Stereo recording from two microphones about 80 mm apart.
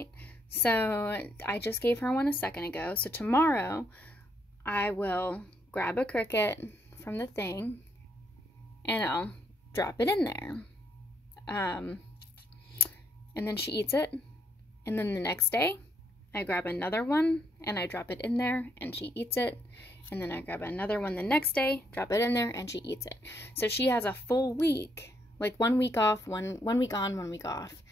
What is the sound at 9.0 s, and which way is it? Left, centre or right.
Speech, left.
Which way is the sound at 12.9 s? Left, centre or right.
Left.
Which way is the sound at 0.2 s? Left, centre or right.
Centre.